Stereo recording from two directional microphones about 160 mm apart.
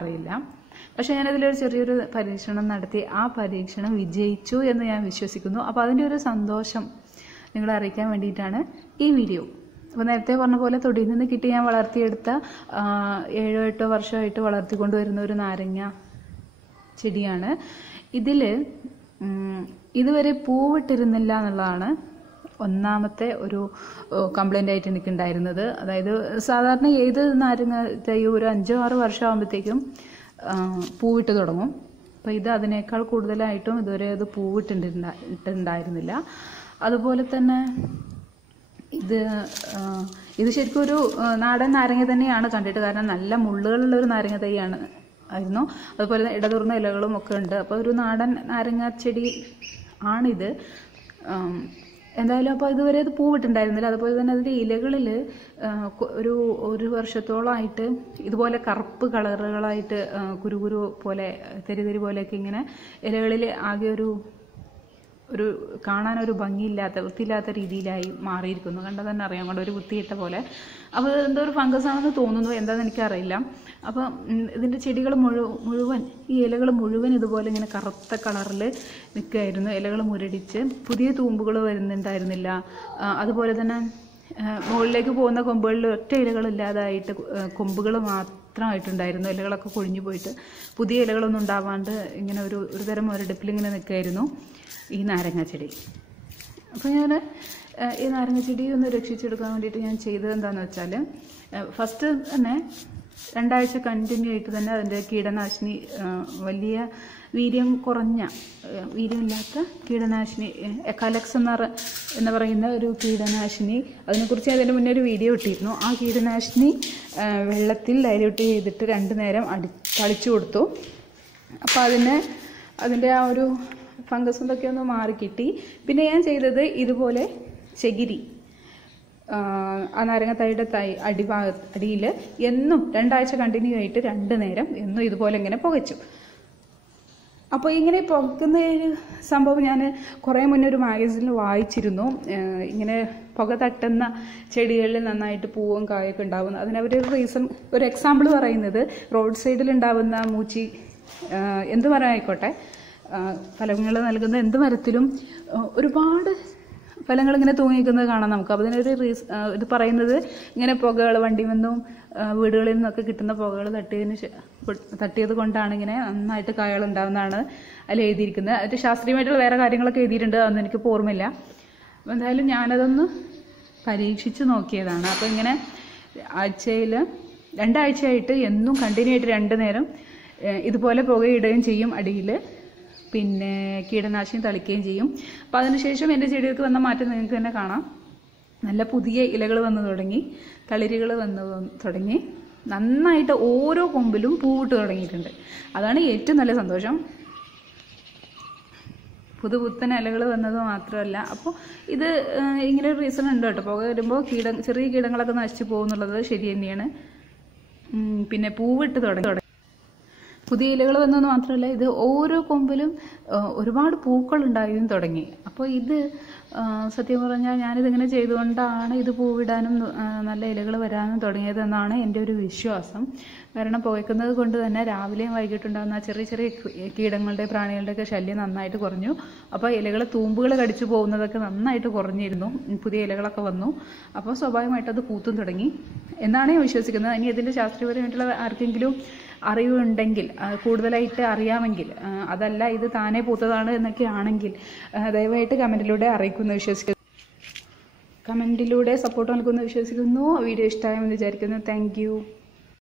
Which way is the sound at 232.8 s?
10° right (ahead or behind).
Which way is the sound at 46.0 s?
15° right (ahead or behind).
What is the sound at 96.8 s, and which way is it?
A woman's voice, 15° right (ahead or behind).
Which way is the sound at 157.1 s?
15° right (ahead or behind).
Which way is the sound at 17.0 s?
25° right (ahead or behind).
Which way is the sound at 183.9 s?
5° right (ahead or behind).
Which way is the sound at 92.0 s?
5° right (ahead or behind).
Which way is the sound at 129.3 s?
20° right (ahead or behind).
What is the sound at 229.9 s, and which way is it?
A man's voice, 5° right (ahead or behind).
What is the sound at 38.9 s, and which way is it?
Speech, 20° right (ahead or behind).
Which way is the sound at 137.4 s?
25° right (ahead or behind).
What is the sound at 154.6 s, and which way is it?
A woman's voice, 25° right (ahead or behind).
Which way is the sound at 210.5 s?
25° right (ahead or behind).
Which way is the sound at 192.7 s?
5° right (ahead or behind).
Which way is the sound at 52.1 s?
15° right (ahead or behind).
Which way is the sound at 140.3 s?
30° right (ahead or behind).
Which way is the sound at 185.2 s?
10° right (ahead or behind).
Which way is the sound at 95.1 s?
15° right (ahead or behind).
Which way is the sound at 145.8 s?
25° right (ahead or behind).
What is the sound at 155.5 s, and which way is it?
Speech, 35° right (ahead or behind).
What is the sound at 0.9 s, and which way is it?
A woman's voice, 15° right (ahead or behind).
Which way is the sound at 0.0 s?
20° right (ahead or behind).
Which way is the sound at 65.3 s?
10° right (ahead or behind).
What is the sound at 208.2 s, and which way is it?
A woman's voice, 5° right (ahead or behind).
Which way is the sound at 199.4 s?
15° right (ahead or behind).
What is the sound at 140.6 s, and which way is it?
A woman's voice, 15° right (ahead or behind).